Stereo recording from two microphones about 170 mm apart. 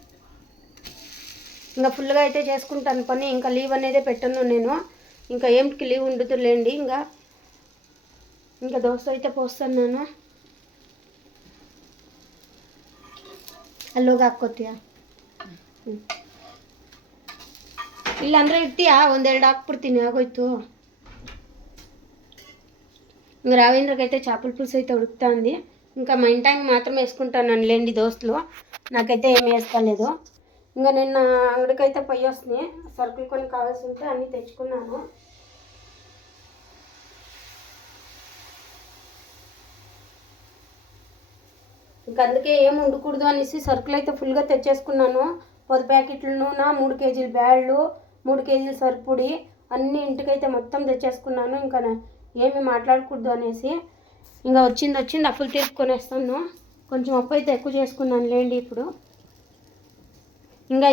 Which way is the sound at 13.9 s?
55° right (ahead or behind).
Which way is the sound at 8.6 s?
5° right (ahead or behind).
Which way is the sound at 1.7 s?
5° right (ahead or behind).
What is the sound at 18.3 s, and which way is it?
A woman's voice, 40° right (ahead or behind).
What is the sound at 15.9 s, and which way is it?
Speech, 55° right (ahead or behind).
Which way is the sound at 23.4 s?
45° right (ahead or behind).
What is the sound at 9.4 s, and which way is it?
A woman's voice, 50° right (ahead or behind).